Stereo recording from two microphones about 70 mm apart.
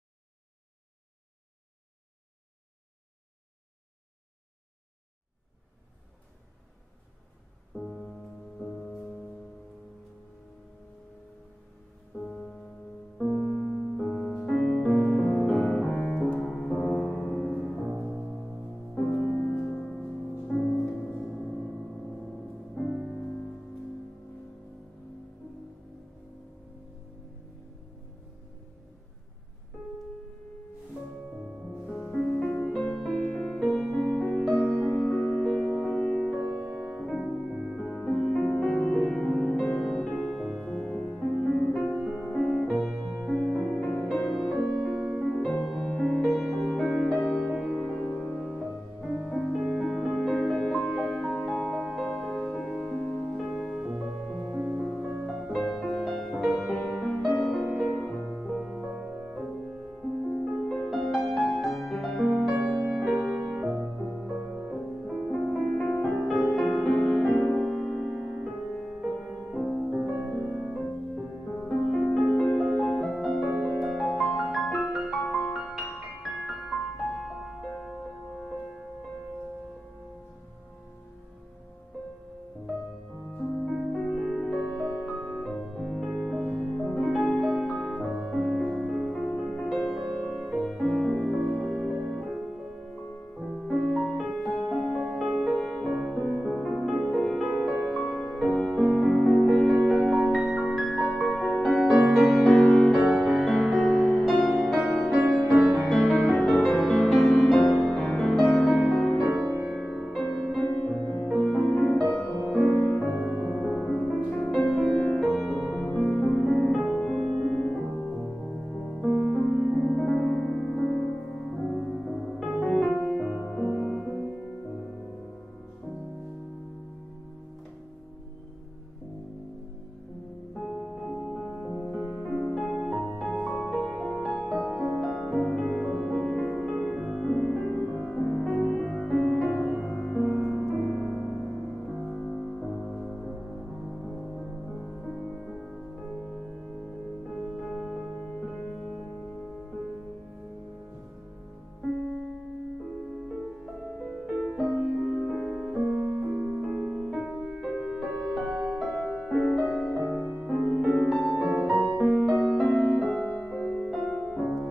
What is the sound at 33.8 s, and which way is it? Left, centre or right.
Music, centre.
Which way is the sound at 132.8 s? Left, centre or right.
Centre.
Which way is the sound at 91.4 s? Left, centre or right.
Centre.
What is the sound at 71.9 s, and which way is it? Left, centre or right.
Music, centre.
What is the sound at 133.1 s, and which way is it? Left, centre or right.
Music, centre.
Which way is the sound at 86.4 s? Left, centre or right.
Centre.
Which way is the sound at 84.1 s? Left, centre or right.
Centre.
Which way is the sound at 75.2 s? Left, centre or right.
Centre.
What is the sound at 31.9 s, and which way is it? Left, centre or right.
Music, centre.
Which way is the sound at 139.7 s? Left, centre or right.
Right.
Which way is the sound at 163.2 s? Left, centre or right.
Left.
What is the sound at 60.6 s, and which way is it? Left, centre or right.
Music, centre.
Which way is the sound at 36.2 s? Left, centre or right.
Centre.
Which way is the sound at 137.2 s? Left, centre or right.
Centre.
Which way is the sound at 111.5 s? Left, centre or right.
Centre.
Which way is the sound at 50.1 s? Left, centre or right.
Centre.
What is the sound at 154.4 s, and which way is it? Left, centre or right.
Music, centre.